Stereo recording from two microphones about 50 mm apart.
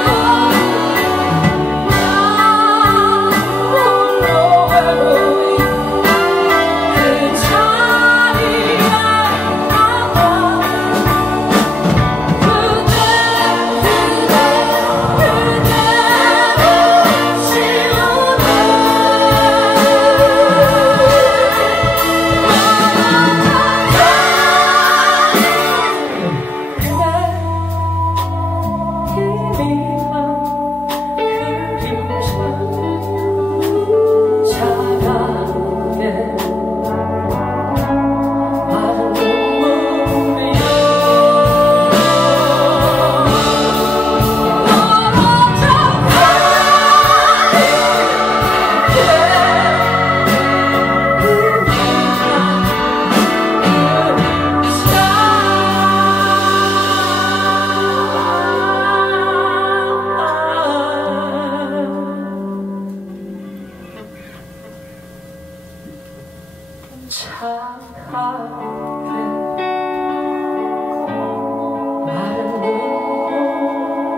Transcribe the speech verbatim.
착하게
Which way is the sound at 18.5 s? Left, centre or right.
Right.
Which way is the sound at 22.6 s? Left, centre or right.
Right.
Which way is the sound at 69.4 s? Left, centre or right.
Centre.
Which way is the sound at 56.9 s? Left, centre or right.
Right.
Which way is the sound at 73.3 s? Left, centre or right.
Right.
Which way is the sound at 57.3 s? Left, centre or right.
Right.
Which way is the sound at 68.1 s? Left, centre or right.
Right.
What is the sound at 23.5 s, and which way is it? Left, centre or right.
Music, right.